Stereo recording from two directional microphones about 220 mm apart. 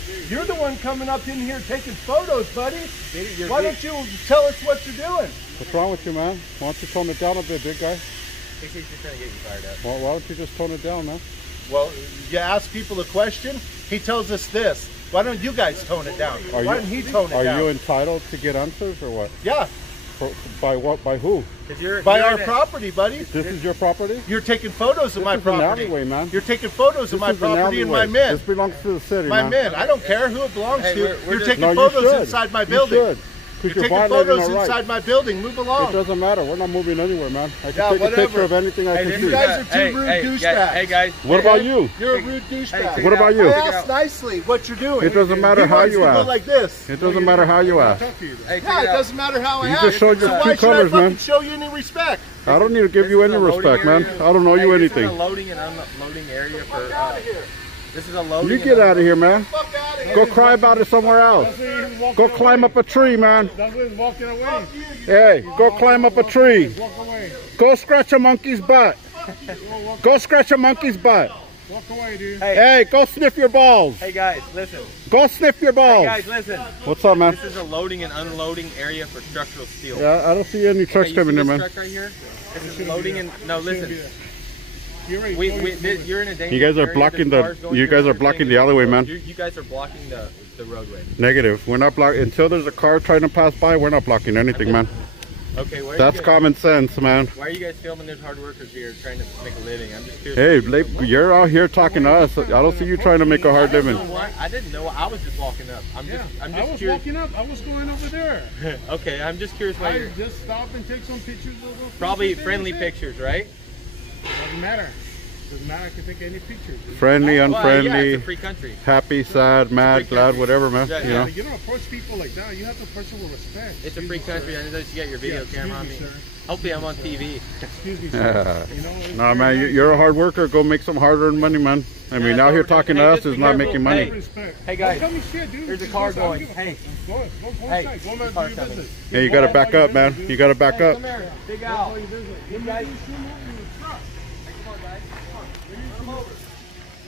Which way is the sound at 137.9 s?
45° left (ahead or behind).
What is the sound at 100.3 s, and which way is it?
Speech, 55° right (ahead or behind).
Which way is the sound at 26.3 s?
5° left (ahead or behind).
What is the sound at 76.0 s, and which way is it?
Speech, 10° left (ahead or behind).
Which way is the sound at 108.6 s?
5° left (ahead or behind).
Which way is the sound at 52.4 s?
55° right (ahead or behind).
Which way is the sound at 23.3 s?
35° left (ahead or behind).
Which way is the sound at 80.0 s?
50° right (ahead or behind).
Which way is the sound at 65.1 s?
50° right (ahead or behind).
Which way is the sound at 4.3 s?
5° left (ahead or behind).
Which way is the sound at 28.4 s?
20° left (ahead or behind).